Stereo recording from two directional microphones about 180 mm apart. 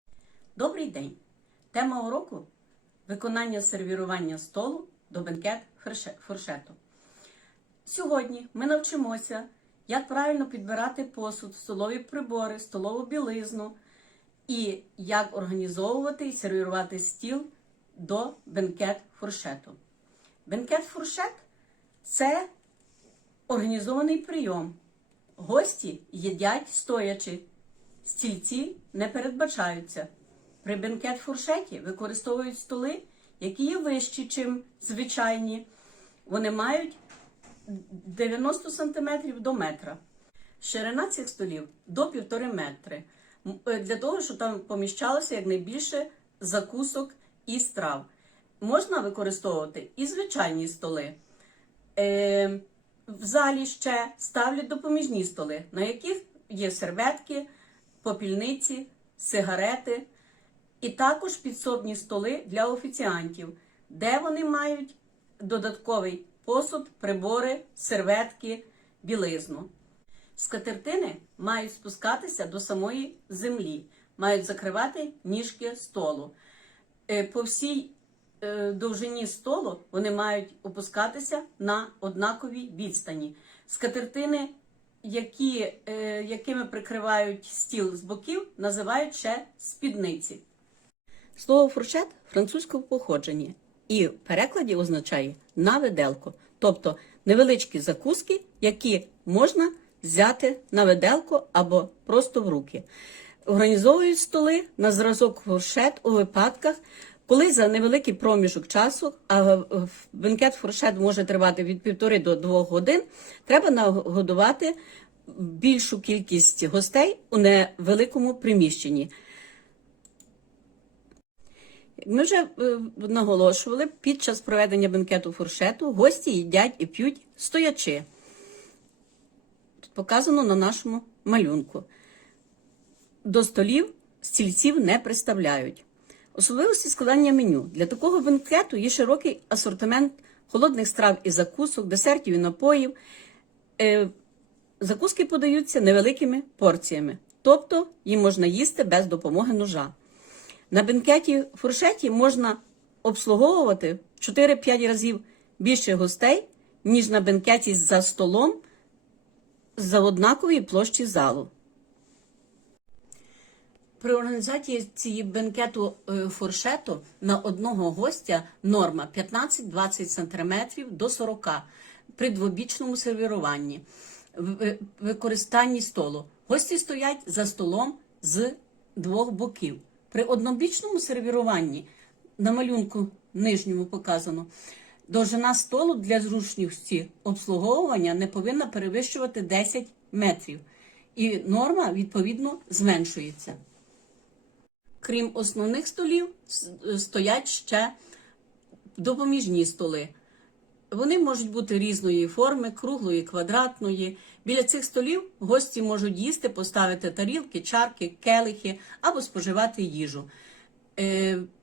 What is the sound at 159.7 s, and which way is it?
Speech, 65° right (ahead or behind).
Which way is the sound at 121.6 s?
60° right (ahead or behind).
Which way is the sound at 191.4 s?
50° right (ahead or behind).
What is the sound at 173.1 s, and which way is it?
A woman's voice, 45° right (ahead or behind).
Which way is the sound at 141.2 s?
70° right (ahead or behind).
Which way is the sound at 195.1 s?
50° right (ahead or behind).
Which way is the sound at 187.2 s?
55° right (ahead or behind).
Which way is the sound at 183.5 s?
50° right (ahead or behind).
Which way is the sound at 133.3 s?
65° right (ahead or behind).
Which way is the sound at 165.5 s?
40° right (ahead or behind).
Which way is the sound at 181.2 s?
50° right (ahead or behind).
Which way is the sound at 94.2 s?
65° right (ahead or behind).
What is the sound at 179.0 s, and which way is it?
Speech, 55° right (ahead or behind).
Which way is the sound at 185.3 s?
50° right (ahead or behind).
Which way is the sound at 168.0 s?
45° right (ahead or behind).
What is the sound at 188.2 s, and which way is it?
Speech, 50° right (ahead or behind).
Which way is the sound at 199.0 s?
50° right (ahead or behind).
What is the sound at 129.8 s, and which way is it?
Speech, 60° right (ahead or behind).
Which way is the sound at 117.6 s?
65° right (ahead or behind).